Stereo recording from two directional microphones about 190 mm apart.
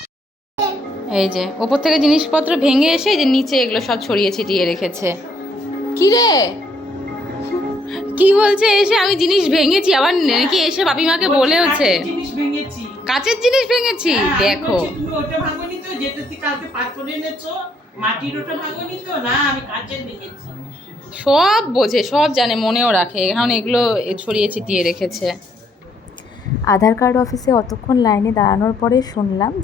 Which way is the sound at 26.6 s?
15° left (ahead or behind).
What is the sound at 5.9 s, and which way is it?
Speech, 15° left (ahead or behind).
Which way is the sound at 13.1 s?
5° right (ahead or behind).